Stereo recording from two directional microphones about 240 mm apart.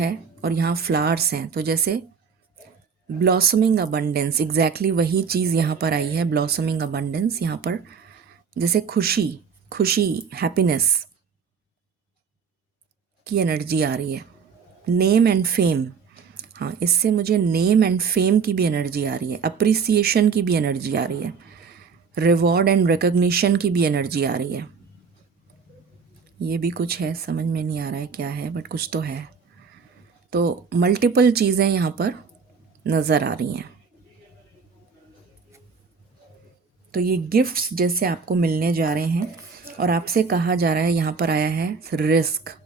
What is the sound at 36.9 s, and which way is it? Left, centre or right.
A woman's voice, right.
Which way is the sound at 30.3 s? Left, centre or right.
Right.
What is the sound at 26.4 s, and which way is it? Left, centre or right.
A woman's voice, right.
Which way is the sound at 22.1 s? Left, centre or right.
Right.